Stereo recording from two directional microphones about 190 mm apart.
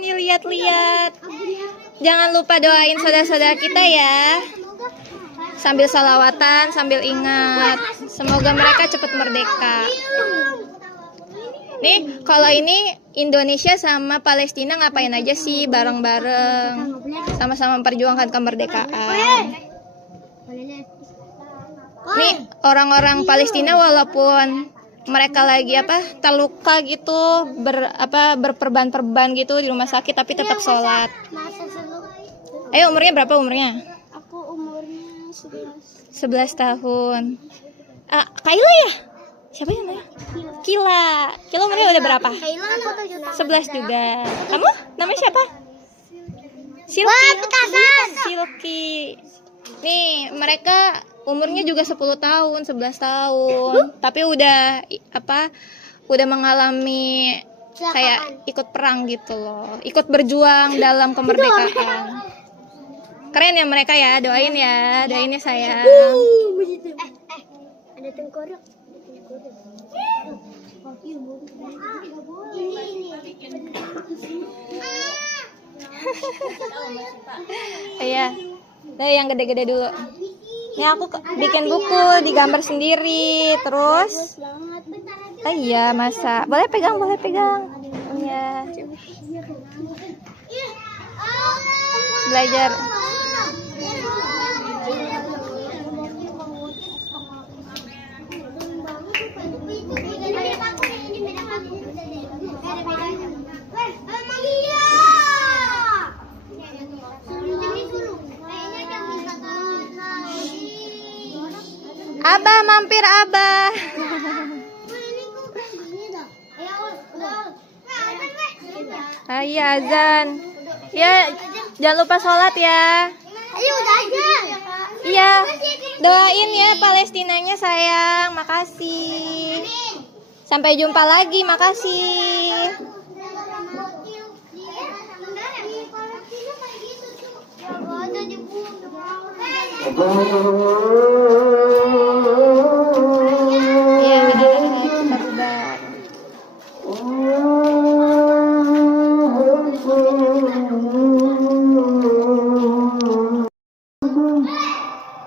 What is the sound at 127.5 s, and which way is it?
A child's voice, 10° left (ahead or behind).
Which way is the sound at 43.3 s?
40° left (ahead or behind).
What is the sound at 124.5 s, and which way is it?
A child's voice, 15° left (ahead or behind).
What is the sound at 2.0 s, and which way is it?
A woman's voice, 45° left (ahead or behind).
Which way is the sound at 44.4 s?
35° left (ahead or behind).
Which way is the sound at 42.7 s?
15° right (ahead or behind).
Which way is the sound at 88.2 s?
10° left (ahead or behind).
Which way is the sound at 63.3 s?
45° left (ahead or behind).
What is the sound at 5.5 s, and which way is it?
A woman's voice, 45° left (ahead or behind).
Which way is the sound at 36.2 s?
45° left (ahead or behind).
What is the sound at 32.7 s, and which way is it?
A woman's voice, 45° left (ahead or behind).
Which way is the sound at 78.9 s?
20° left (ahead or behind).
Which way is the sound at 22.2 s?
45° left (ahead or behind).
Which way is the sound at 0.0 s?
45° left (ahead or behind).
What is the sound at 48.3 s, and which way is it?
A child's voice, 35° left (ahead or behind).